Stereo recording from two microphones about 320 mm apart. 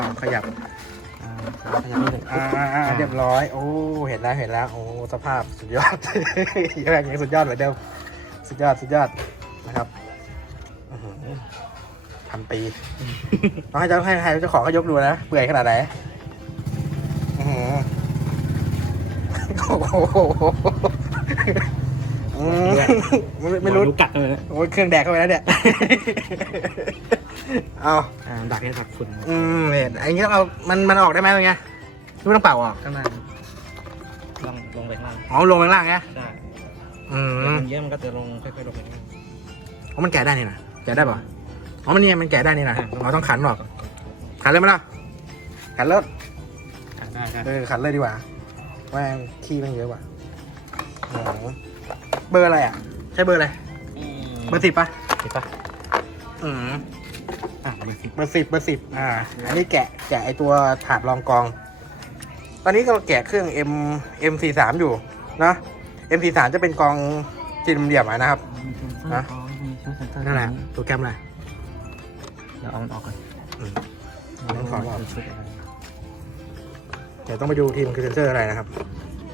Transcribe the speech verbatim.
ขยับขยับนิดหนึ่งเรียบร้อยโอ้เห็นแล้วเห็นแล้วโอ้สภาพสุดยอดยังยังสุดยอดเหมือนเดิมสุดยอดสุดยอดนะครับพันปีต้องให้เจ้าให้ให้เจ้าของเขายกดูนะเปื่อยขนาดไหนโอ้โหไม่รู้กัดเลยนะโอ้ยเครื่องแดกเข้าไปแล้วเนี่ยเอาดักให้ดักฝุ่นอืมเนี่ยไอ้เงี้ยเอามันมันออกได้ไหมตรงเงี้ยไม่ต้องเป่าออกข้างในลงลงไปข้างล่างอ๋อลงไปข้างล่างไงได้อืมมันเยอะมันก็จะลงค่อยๆลงไปข้างล่างอ๋อมันแกะได้นี่นะแกะได้ป่ะอ๋อมันเนี่ยมันแกะได้นี่นะอ๋อต้องขันหรอกขันเลยมั้ยล่ะขันเลิศได้เออขันเลยดีกว่าแม่งขี้แม่งเยอะว่ะอ๋อเบอร์อะไรอ่ะใช่เบอร์อะไรเบอร์สิบป่ะสิบป่ะอืมอ่ะเบอร์สิบเบอร์สิบเบอร์สิบอ่าอันนี้แกะแกะไอตัวถาดรองกองตอนนี้ก็แกะเครื่อง M เอ็ม สี่สิบสาม อยู่นะ เอ็ม สี่สิบสาม จะเป็นกองจีนเหลี่ยมนะครับนะนั่นแหละโปรแกรมอะไรเดี๋ยวเอามันออกก่อนต้องถอดออกเดี๋ยวต้องไปดูทีมคือเซนเซอร์อะไรนะครับ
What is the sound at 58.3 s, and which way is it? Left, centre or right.
A man's voice, centre.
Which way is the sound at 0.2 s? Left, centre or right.
Centre.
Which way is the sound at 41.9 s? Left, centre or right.
Centre.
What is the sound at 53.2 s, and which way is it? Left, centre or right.
A man's voice, centre.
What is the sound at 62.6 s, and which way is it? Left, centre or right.
Speech, centre.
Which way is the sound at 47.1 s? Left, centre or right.
Centre.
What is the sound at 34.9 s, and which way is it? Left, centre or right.
A man's voice, centre.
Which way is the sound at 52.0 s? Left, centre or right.
Centre.